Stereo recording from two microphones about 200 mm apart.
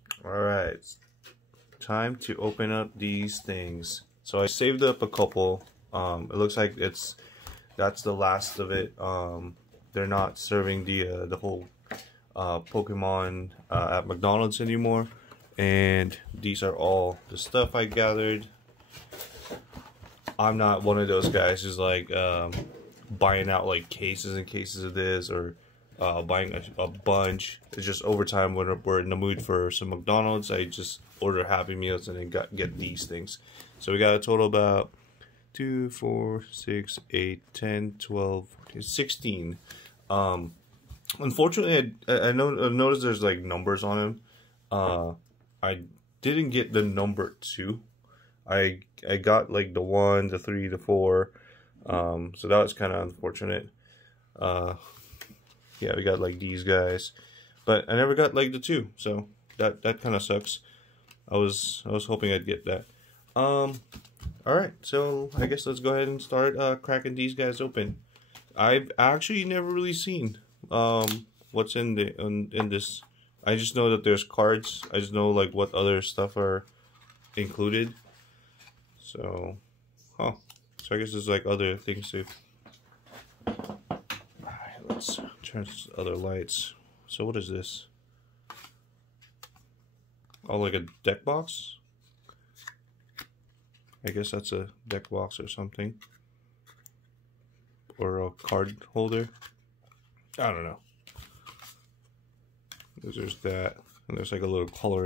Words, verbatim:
Alright, time to open up these things. So I saved up a couple. Um, it looks like it's that's the last of it. Um, they're not serving the uh, the whole uh, Pokemon uh, at McDonald's anymore, and these are all the stuff I gathered. I'm not one of those guys who's like um, buying out like cases and cases of this, or uh, buying a, a bunch. It's just over time when we're in the mood for some McDonald's, I just order Happy Meals and then got, get these things. So we got a total about two, four, six, eight, ten, twelve, sixteen. Um, unfortunately, I, I, know, I noticed there's like numbers on them. Uh, I didn't get the number two. I I got like the one, the three, the four. Um, so that was kind of unfortunate. Uh, yeah, we got like these guys, but I never got like the two. So that that kind of sucks. I was I was hoping I'd get that. Um, all right, so I guess let's go ahead and start uh, cracking these guys open. I've actually never really seen um what's in the in, in this. I just know that there's cards. I just know like what other stuff are included. So, huh. So I guess there's like other things too. Alright, let's turn to other lights. So what is this? Oh, like a deck box? I guess that's a deck box or something. Or a card holder. I don't know. There's that. And there's like a little color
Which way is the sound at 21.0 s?
20° left (ahead or behind).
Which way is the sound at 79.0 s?
40° left (ahead or behind).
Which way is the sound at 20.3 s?
30° left (ahead or behind).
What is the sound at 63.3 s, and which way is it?
Speech, 40° left (ahead or behind).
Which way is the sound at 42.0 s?
20° left (ahead or behind).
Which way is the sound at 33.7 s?
35° left (ahead or behind).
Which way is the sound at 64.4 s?
25° left (ahead or behind).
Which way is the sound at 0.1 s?
15° left (ahead or behind).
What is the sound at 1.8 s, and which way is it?
Speech, 10° left (ahead or behind).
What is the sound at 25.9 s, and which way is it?
Speech, 35° left (ahead or behind).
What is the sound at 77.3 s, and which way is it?
Speech, 40° left (ahead or behind).